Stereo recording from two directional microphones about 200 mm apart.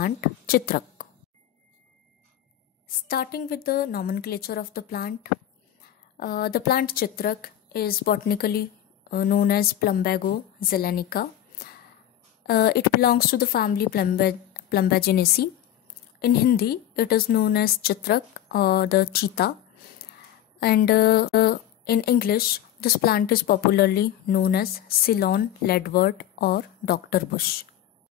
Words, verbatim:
plant Chitrak. Starting with the nomenclature of the plant, uh, the plant Chitrak is botanically uh, known as Plumbago zelenica. Uh, it belongs to the family Plumba Plumbaginaceae. In Hindi, it is known as Chitrak or the cheetah, and uh, uh, in English, this plant is popularly known as Ceylon leadwort or Doctor Bush.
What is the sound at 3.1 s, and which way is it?
A woman's voice, 50° left (ahead or behind).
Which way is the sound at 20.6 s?
50° left (ahead or behind).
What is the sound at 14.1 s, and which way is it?
Speech, 50° left (ahead or behind).